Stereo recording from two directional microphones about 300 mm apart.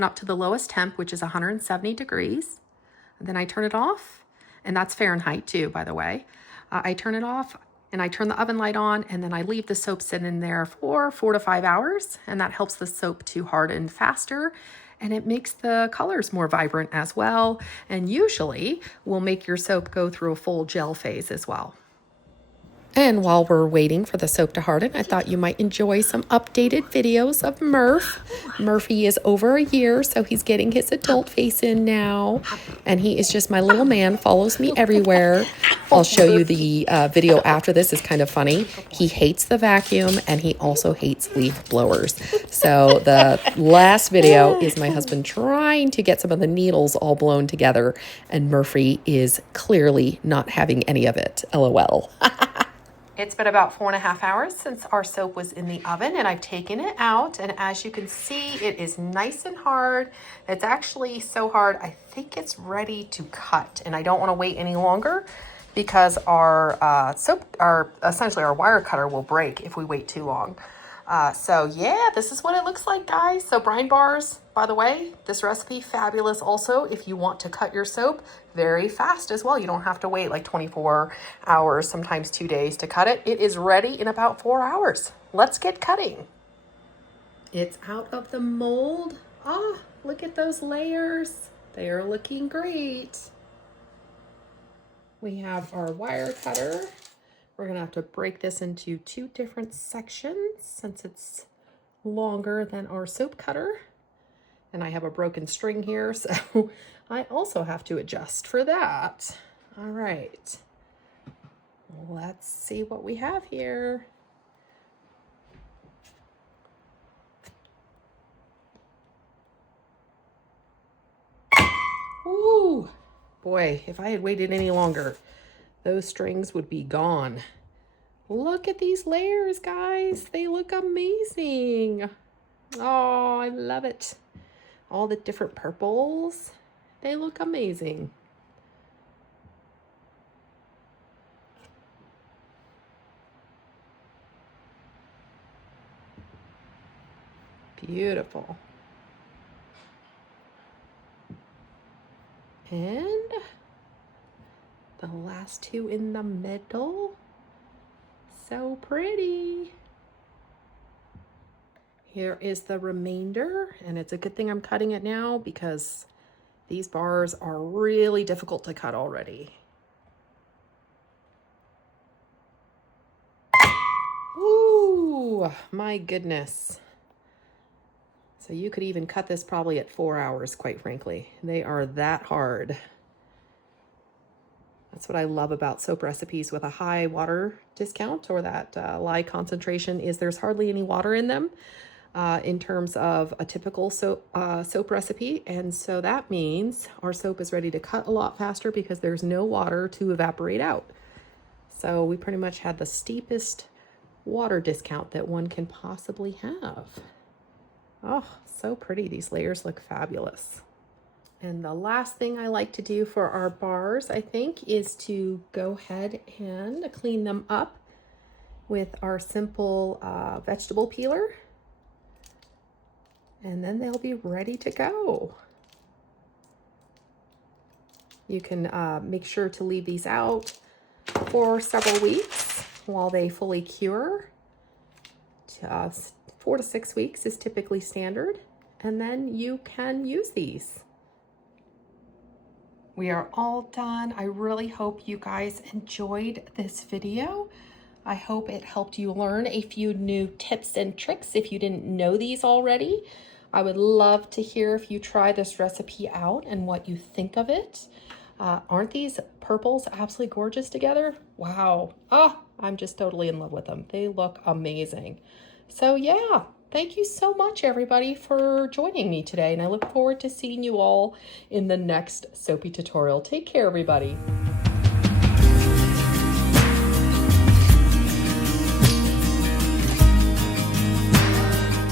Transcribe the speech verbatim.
up to the lowest temp, which is one hundred seventy degrees. And then I turn it off, and that's Fahrenheit too, by the way. Uh, I turn it off and I turn the oven light on, and then I leave the soap sitting in there for four to five hours, and that helps the soap to harden faster, and it makes the colors more vibrant as well, and usually will make your soap go through a full gel phase as well. And while we're waiting for the soap to harden, I thought you might enjoy some updated videos of Murph. Murphy is over a year, so he's getting his adult face in now. And he is just my little man, follows me everywhere. I'll show you the uh, video after this. Is kind of funny. He hates the vacuum, and he also hates leaf blowers. So the last video is my husband trying to get some of the needles all blown together, and Murphy is clearly not having any of it. LOL. It's been about four and a half hours since our soap was in the oven, and I've taken it out, and as you can see, it is nice and hard. It's actually so hard, I think it's ready to cut, and I don't want to wait any longer because our uh, soap, our essentially our wire cutter will break if we wait too long. Uh, so yeah, this is what it looks like, guys. So brine bars, by the way, this recipe, fabulous also if you want to cut your soap very fast as well. You don't have to wait like twenty-four hours, sometimes two days to cut it. It is ready in about four hours. Let's get cutting. It's out of the mold. Ah, look at those layers. They are looking great. We have our wire cutter. We're gonna have to break this into two different sections since it's longer than our soap cutter. And I have a broken string here, so I also have to adjust for that. All right, let's see what we have here. Ooh, boy, if I had waited any longer, those strings would be gone. Look at these layers, guys. They look amazing. Oh, I love it. All the different purples. They look amazing. Beautiful. And the last two in the middle. So pretty. Here is the remainder, and it's a good thing I'm cutting it now because these bars are really difficult to cut already. Ooh, my goodness. So you could even cut this probably at four hours, quite frankly. They are that hard. That's what I love about soap recipes with a high water discount or that uh, lye concentration is there's hardly any water in them uh, in terms of a typical soap, uh, soap recipe. And so that means our soap is ready to cut a lot faster because there's no water to evaporate out. So we pretty much had the steepest water discount that one can possibly have. Oh, so pretty. These layers look fabulous. And the last thing I like to do for our bars, I think, is to go ahead and clean them up with our simple uh, vegetable peeler. And then they'll be ready to go. You can uh, make sure to leave these out for several weeks while they fully cure. Uh, four to six weeks is typically standard. And then you can use these. We are all done. I really hope you guys enjoyed this video. I hope it helped you learn a few new tips and tricks if you didn't know these already. I would love to hear if you try this recipe out and what you think of it. Uh, aren't these purples absolutely gorgeous together? Wow. Ah, I'm just totally in love with them. They look amazing. So yeah. Thank you so much, everybody, for joining me today, and I look forward to seeing you all in the next Soapy tutorial. Take care, everybody.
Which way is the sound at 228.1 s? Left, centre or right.
Centre.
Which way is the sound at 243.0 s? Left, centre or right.
Centre.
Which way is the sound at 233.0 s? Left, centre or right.
Centre.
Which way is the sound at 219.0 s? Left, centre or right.
Centre.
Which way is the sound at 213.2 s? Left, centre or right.
Right.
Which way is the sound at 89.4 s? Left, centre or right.
Centre.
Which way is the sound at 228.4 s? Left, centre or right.
Centre.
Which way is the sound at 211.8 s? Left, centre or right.
Centre.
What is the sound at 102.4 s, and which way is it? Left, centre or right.
Speech, centre.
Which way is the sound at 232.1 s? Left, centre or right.
Centre.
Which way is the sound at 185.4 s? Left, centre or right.
Centre.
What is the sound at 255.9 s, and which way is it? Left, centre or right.
Speech, left.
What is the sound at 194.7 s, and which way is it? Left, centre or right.
Speech, right.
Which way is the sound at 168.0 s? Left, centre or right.
Right.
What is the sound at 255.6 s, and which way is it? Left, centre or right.
Speech, left.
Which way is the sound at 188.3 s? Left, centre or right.
Centre.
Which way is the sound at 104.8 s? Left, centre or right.
Right.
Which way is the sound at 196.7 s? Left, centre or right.
Centre.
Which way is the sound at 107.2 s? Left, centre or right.
Centre.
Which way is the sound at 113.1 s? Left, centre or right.
Right.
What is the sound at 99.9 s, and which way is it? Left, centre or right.
Speech, centre.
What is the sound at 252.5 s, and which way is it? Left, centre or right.
Speech, centre.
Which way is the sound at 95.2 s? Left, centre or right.
Centre.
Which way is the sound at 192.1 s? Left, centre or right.
Right.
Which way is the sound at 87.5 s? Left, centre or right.
Centre.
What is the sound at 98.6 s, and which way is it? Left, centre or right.
Speech, right.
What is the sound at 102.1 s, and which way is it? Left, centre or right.
A woman's voice, centre.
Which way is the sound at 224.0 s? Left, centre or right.
Centre.